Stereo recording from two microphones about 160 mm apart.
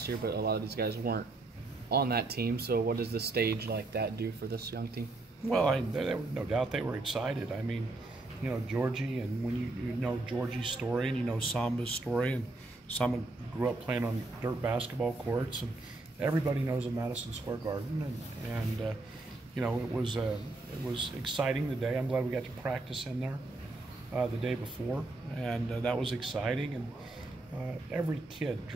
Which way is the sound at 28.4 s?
10° right (ahead or behind).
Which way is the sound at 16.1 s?
15° right (ahead or behind).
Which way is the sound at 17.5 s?
20° right (ahead or behind).